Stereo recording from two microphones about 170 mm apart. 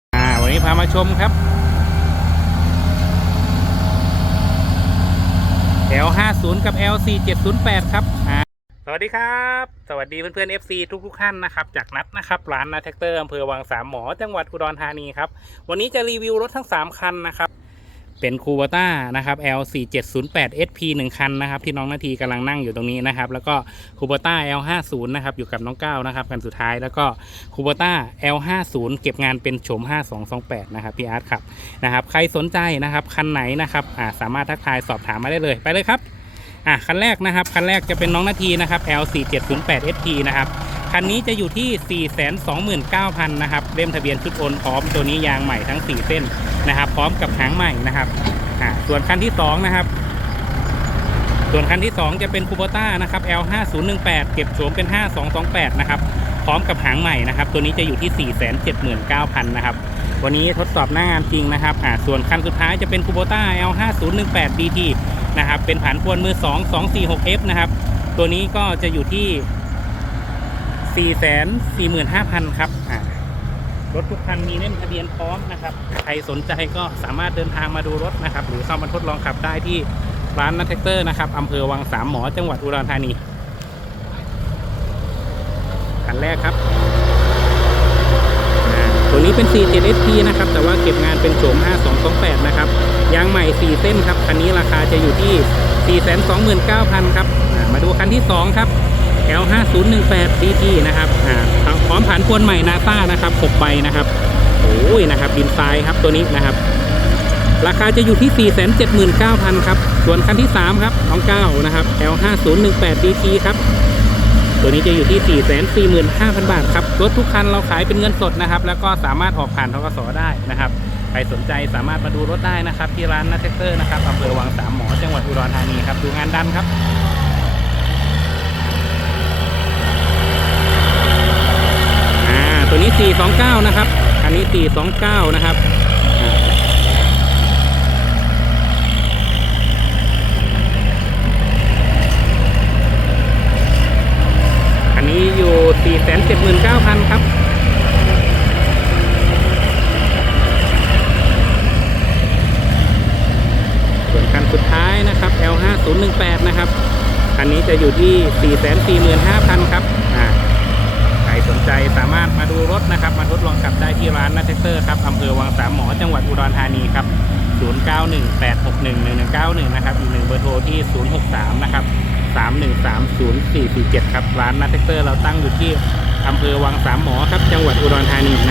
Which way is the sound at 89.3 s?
Centre (ahead or behind).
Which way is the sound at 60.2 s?
15° left (ahead or behind).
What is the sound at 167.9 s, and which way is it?
Speech, centre (ahead or behind).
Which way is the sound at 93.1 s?
Centre (ahead or behind).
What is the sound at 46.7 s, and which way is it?
Speech, centre (ahead or behind).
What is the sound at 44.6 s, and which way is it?
Speech, centre (ahead or behind).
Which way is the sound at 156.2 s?
Centre (ahead or behind).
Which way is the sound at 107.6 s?
Centre (ahead or behind).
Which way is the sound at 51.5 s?
5° left (ahead or behind).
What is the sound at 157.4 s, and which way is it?
Speech, centre (ahead or behind).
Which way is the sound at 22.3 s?
5° right (ahead or behind).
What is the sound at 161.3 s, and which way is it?
Speech, centre (ahead or behind).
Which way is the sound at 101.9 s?
Centre (ahead or behind).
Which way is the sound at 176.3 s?
Centre (ahead or behind).